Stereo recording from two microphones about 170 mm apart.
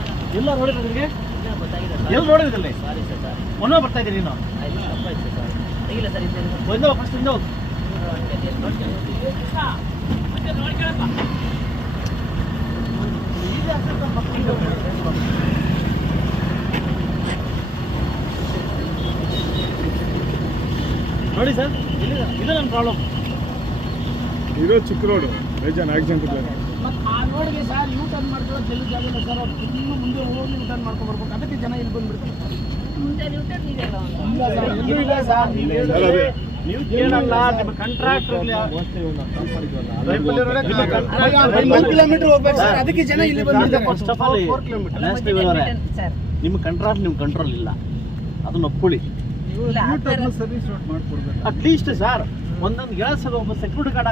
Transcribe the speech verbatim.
ಎಲ್ಲ ನೋಡಿದ್ರೆ ನಿಮಗೆ ಎಲ್ಲಿ ನೋಡಿದ್ರಲ್ಲಿ ಮೊನ್ನೆ ಬರ್ತಾ ಇದ್ದೀರಿ ನೀನು ಇಲ್ಲ ಸರ್ ಬಂದ ಫಸ್ಟ್ ಇಂದ ನೋಡಿ ಸರ್ ಇದು ನನ್ನ ಪ್ರಾಬ್ಲಮ್ ಇದು ಚಿಕ್ಕ ರೋಡು ಬೇಜಾನ್ ಆಕ್ಸಿಡೆಂಟ್ ಇಲ್ಲ ಆ ರೋಡ್ಗೆ ಸರ್ ಯೂ ಟರ್ನ್ ಮಾಡ್ಕೊಳ್ಳೋದು ಎಲ್ಲೂ ಜಾಗ ಇಲ್ಲ ಸರ್ ಅವ್ರು ಇನ್ನೂ ಮುಂದೆ ಹೋಗಿ ಯೂ ಟರ್ನ್ ಮಾಡ್ಕೊಂಡು ಬರ್ಬೇಕು ಅದಕ್ಕೆ ಜನ ಇಲ್ಲಿ ಬಂದ್ಬಿಡ್ತಾರೆ ಮುಂದೆ ಯೂ ಟರ್ನ್ ಇದೆಯಲ್ಲ ಎಲ್ಲೂ ಇಲ್ಲ ಸರ್ ನೀವು ಕೇಳಲ್ಲ ನಿಮ್ಮ ಕಾಂಟ್ರಾಕ್ಟರ್ ಒಂದು ಕಿಲೋಮೀಟರ್ ಹೋಗ್ಬೇಕು ಸರ್ ಅದಕ್ಕೆ ಜನ ಇಲ್ಲಿ ಬಂದ್ಬಿಡ್ತಾರೆ ಫಸ್ಟ್ ಆಫ್ ಆಲ್ ನಾಲ್ಕು ಕಿಲೋಮೀಟರ್ ಸರ್ ನಿಮ್ಮ ಕಾಂಟ್ರಾಕ್ಟ್ ನಿಮ್ಮ ಕಂಟ್ರೋಲ್ ಇಲ್ಲ ಅದನ್ನ ಒಪ್ಕೊಳ್ಳಿ ಸರ್ವಿಸ್ ರೋಡ್ ಮಾಡ್ಕೊಡ್ಬೇಕು ಅಟ್ಲೀಸ್ಟ್ ಸರ್ ಒಂದೊಂದು ಗ್ಯಾಸ್ ಒಬ್ಬ ಸೆಕ್ಯೂರಿಟಿ ಗಾರ್ಡ್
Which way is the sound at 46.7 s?
20° left (ahead or behind).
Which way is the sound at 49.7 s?
15° right (ahead or behind).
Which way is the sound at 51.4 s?
20° left (ahead or behind).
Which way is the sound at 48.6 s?
20° left (ahead or behind).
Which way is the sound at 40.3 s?
Centre (ahead or behind).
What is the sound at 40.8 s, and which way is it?
Speech, 20° left (ahead or behind).